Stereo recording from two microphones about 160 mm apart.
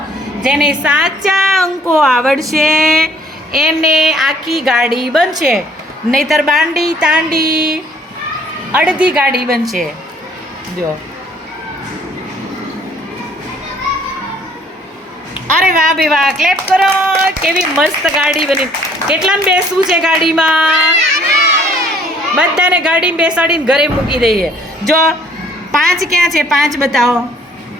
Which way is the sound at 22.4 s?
10° right (ahead or behind).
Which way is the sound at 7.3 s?
75° right (ahead or behind).